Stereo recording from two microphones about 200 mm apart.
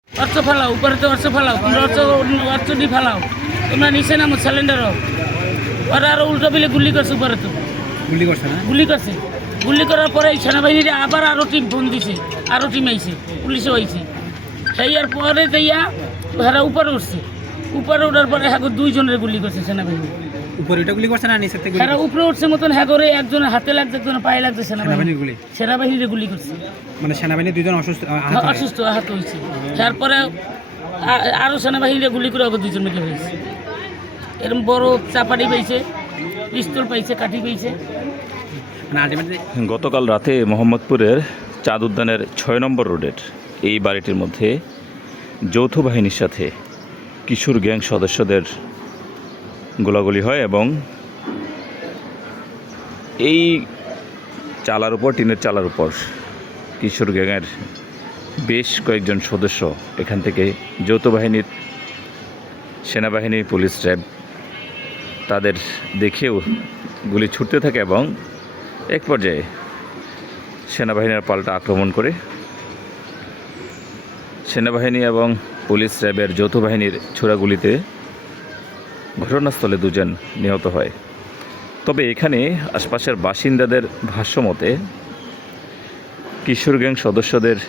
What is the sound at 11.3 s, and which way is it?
Speech, 25° right (ahead or behind).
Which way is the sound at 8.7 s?
10° right (ahead or behind).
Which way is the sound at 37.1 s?
5° right (ahead or behind).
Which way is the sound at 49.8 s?
5° left (ahead or behind).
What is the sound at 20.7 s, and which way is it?
Speech, 60° right (ahead or behind).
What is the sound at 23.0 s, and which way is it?
A man's voice, 30° right (ahead or behind).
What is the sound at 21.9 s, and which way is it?
A man's voice, 10° right (ahead or behind).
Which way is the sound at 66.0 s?
5° left (ahead or behind).